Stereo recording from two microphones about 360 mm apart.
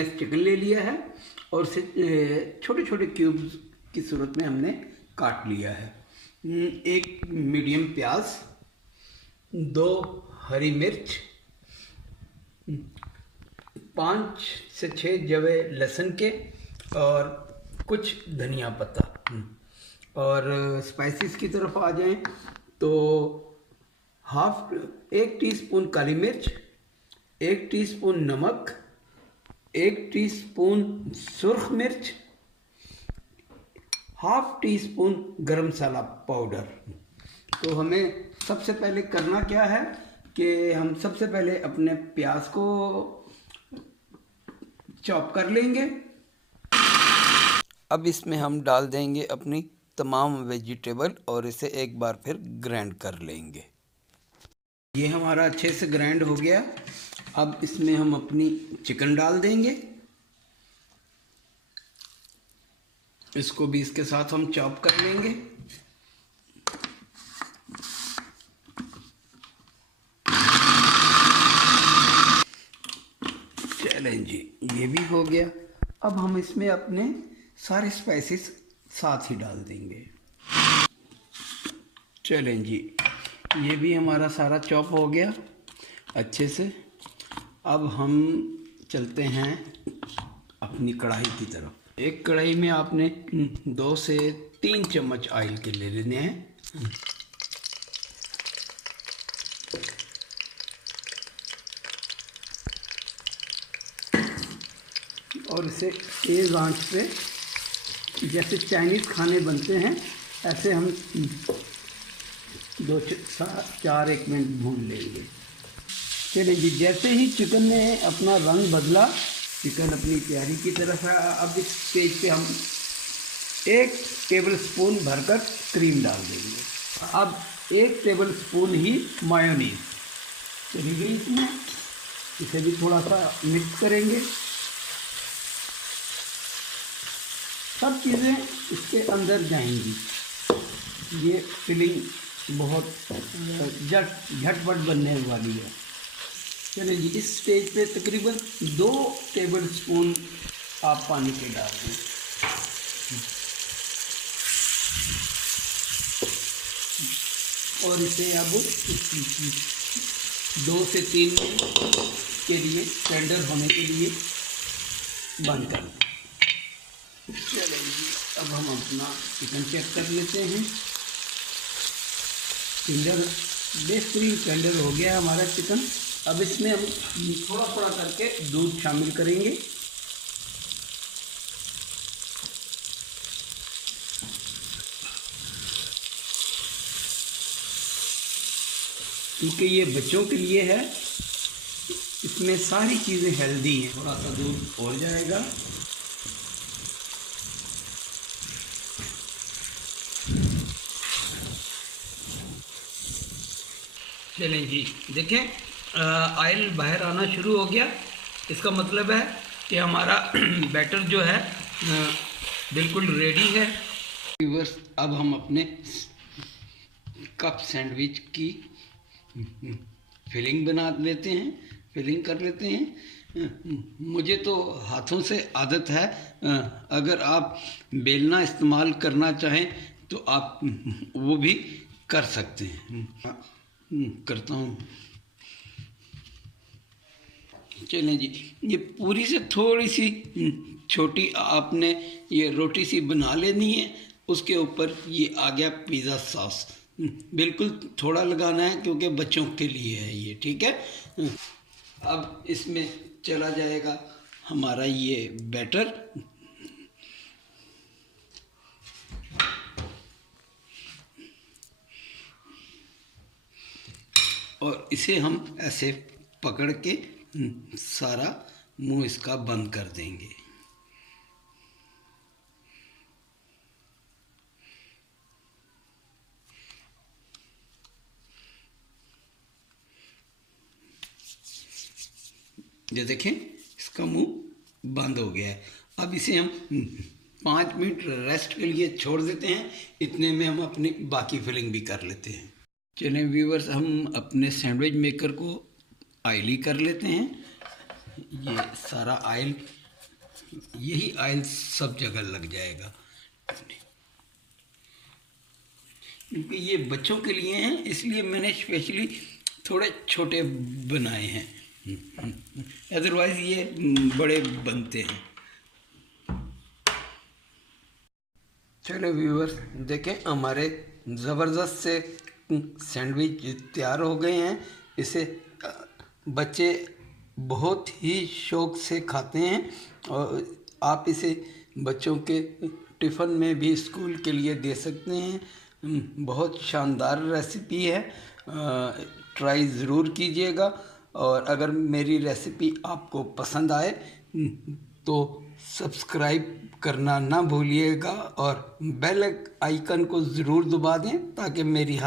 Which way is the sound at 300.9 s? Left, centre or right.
Right.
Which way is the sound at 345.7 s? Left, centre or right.
Centre.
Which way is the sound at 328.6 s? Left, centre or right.
Centre.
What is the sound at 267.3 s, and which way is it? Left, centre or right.
Speech, left.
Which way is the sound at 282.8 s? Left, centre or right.
Left.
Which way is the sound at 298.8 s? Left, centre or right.
Left.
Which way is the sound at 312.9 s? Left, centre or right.
Left.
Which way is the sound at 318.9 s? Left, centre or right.
Centre.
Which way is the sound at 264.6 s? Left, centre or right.
Left.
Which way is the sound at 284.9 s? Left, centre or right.
Left.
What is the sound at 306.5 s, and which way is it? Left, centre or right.
Speech, left.